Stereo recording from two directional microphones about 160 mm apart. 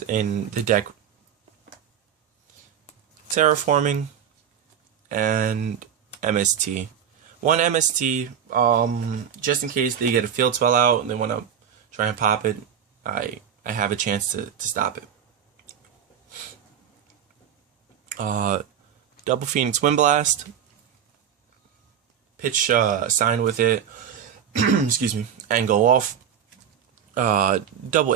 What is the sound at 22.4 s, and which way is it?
Speech, 55° right (ahead or behind).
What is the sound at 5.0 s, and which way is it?
Speech, 55° right (ahead or behind).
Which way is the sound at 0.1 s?
50° right (ahead or behind).